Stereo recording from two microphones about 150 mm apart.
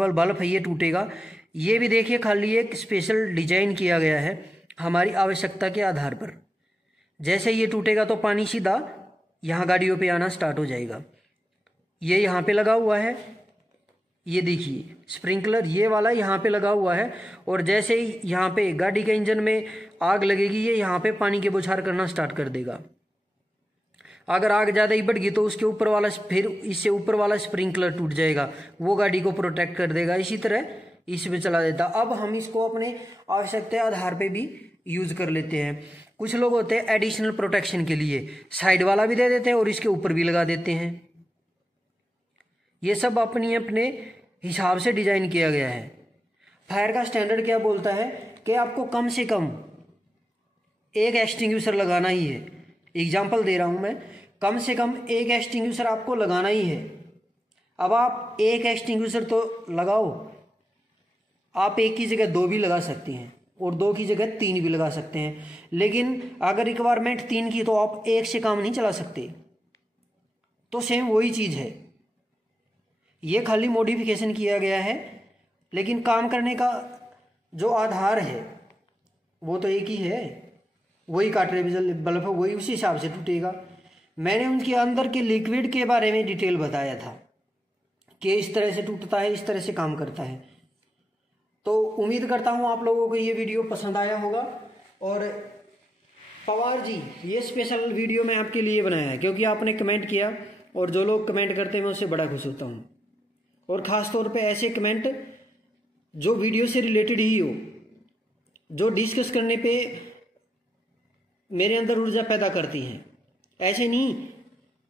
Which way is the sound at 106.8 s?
50° left (ahead or behind).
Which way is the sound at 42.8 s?
Centre (ahead or behind).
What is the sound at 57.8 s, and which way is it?
Speech, 5° right (ahead or behind).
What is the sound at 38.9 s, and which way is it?
A man's voice, 5° right (ahead or behind).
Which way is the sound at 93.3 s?
5° left (ahead or behind).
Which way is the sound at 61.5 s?
5° right (ahead or behind).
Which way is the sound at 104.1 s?
45° left (ahead or behind).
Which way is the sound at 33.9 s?
10° left (ahead or behind).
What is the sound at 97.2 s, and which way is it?
A man's voice, 75° left (ahead or behind).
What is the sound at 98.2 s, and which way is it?
A man's voice, 50° left (ahead or behind).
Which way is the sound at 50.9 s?
Centre (ahead or behind).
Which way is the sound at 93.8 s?
25° left (ahead or behind).